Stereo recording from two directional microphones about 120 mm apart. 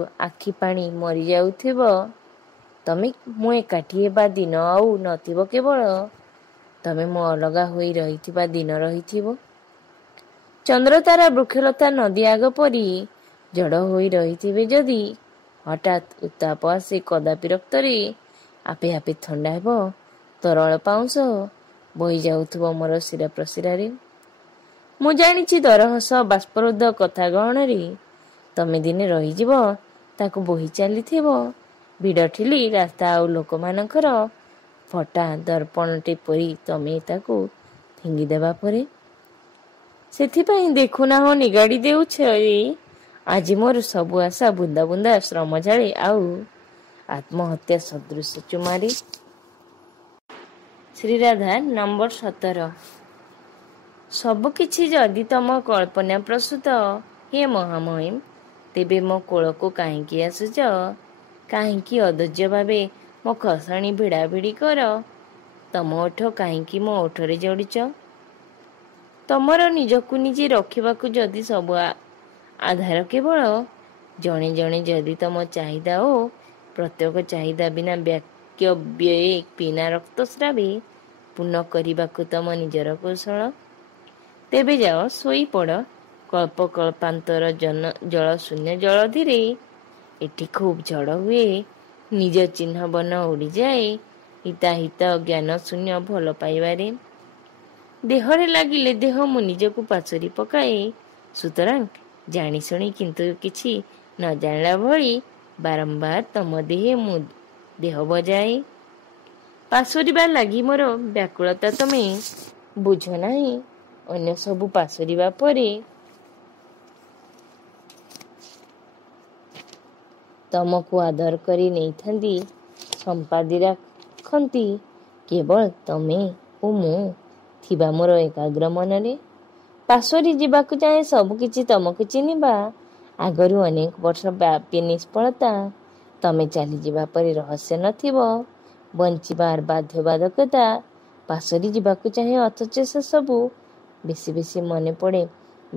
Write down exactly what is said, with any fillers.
ଆଖି ପାଣି ମରି ଯାଉଥିବ, ତମେ ମୁଁ ଏକାଠି ହେବା ଦିନ ଆଉ ନଥିବ, କେବଳ ତମେ ମୋ ଅଲଗା ହୋଇ ରହିଥିବା ଦିନ ରହିଥିବ। ଚନ୍ଦ୍ରତାରା ବୃକ୍ଷଲତା ନଦୀ ଆଗ ପରି ଜଡ଼ ହୋଇ ରହିଥିବେ ଯଦି ହଠାତ୍ ଉତ୍ତାପ ଆସେ କଦାପି ରକ୍ତରେ ଆପେ ଆପେ ଥଣ୍ଡା ହେବ ତରଳ ପାଉଁଶ ବହି ଯାଉଥିବ ମୋର ଶିରା ପ୍ରଶିରାରେ। ମୁଁ ଜାଣିଛି ଦରହସ ବାଷ୍ପରୁଦ୍ଧ କଥା ଗହଣରେ ତମେ ଦିନେ ରହିଯିବ, ତାକୁ ବୋହି ଚାଲିଥିବ ଭିଡ଼ ଠେଲି ରାସ୍ତା ଆଉ ଲୋକମାନଙ୍କର ଫଟା ଦର୍ପଣଟେ ପରି ତମେ ତାକୁ ଫିଙ୍ଗିଦେବା ପରେ। ସେଥିପାଇଁ ଦେଖୁନାହ ନିଗାଡ଼ି ଦେଉଛ ଆଜି ମୋର ସବୁ ଆଶା ବୁନ୍ଦା ବୁନ୍ଦା ଶ୍ରମ ଝାଳେ ଆଉ ଆତ୍ମହତ୍ୟା ସଦୃଶ ଚୁମାରେ। ଶ୍ରୀରାଧା ନମ୍ବର ସତର। ସବୁକିଛି ଯଦି ତମ କଳ୍ପନା ପ୍ରସୂତ ହେ ମହାମହିମ, ତେବେ ମୋ କୋଳକୁ କାହିଁକି ଆସୁଛ? କାହିଁକି ଅଧୈର୍ଯ୍ୟ ଭାବେ ମୋ ଖସଣି ଭିଡ଼ା ଭିଡ଼ି କର? ତମ ଓଠ କାହିଁକି ମୋ ଓଠରେ ଯୋଡ଼ିଛ? ତମର ନିଜକୁ ନିଜେ ରଖିବାକୁ ଯଦି ସବୁ ଆଧାର କେବଳ ଜଣେ ଜଣେ ଯଦି ତମ ଚାହିଦା ଓ ପ୍ରତ୍ୟେକ ଚାହିଦା ବିନା ବାକ୍ୟ ବ୍ୟୟ ବିନା ରକ୍ତସ୍ରାବେ ପୂର୍ଣ୍ଣ କରିବାକୁ ତମ ନିଜର କୌଶଳ, ତେବେ ଯାଅ ଶୋଇପଡ଼ କଳ୍ପ କଳ୍ପାନ୍ତର ଜନ ଜଳ ଶୂନ୍ୟ ଜଳଧିରେ। ଏଠି ଖୁବ୍ ଝଡ଼ ହୁଏ, ନିଜ ଚିହ୍ନ ବନ ଉଡ଼ିଯାଏ ହିତାହିତ ଜ୍ଞାନ ଶୂନ୍ୟ ଭଲ ପାଇବାରେ। ଦେହରେ ଲାଗିଲେ ଦେହ ମୁଁ ନିଜକୁ ପାଚରି ପକାଏ, ସୁତରାଂ ଜାଣି ଶୁଣି କିନ୍ତୁ କିଛି ନ ଜାଣିଲା ଭଳି ବାରମ୍ବାର ତମ ଦେହେ ମୁଁ ଦେହ ବଜାଏ। ପାଶୋରିବା ଲାଗି ମୋର ବ୍ୟାକୁଳତା ତମେ ବୁଝ ନାହିଁ। ଅନ୍ୟ ସବୁ ପାଶୋରିବା ପରେ ତମକୁ ଆଦର କରି ନେଇଥାନ୍ତି, ସମ୍ପାଦି ରାଖନ୍ତି କେବଳ ତମେ ଓ ମୁଁ ଥିବା ମୋର ଏକାଗ୍ର ମନରେ। ପାଶୋରି ଯିବାକୁ ଚାହେଁ ସବୁକିଛି ତମକୁ ଚିହ୍ନିବା ଆଗରୁ ଅନେକ ବର୍ଷ ବ୍ୟାପୀ ନିଷ୍ଫଳତା। ତମେ ଚାଲିଯିବା ପରେ ରହସ୍ୟ ନଥିବ ବଞ୍ଚିବାର ବାଧ୍ୟବାଧକତା। ପାଶୋରି ଯିବାକୁ ଚାହେଁ ଅଥଚ ସେସବୁ ବେଶୀ ବେଶୀ ମନେ ପଡ଼େ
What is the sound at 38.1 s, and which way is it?
Speech, 40° left (ahead or behind).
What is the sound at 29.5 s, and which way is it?
Speech, 30° left (ahead or behind).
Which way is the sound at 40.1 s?
25° left (ahead or behind).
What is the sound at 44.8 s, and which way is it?
Speech, 35° left (ahead or behind).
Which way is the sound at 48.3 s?
30° left (ahead or behind).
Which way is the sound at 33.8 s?
40° left (ahead or behind).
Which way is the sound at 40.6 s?
35° left (ahead or behind).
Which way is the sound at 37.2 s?
20° left (ahead or behind).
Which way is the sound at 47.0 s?
30° left (ahead or behind).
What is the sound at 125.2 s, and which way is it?
A woman's voice, 10° left (ahead or behind).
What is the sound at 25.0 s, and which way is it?
Speech, 30° left (ahead or behind).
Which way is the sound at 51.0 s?
50° left (ahead or behind).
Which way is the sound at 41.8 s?
55° left (ahead or behind).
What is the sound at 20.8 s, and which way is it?
Speech, 40° left (ahead or behind).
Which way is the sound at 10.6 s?
30° left (ahead or behind).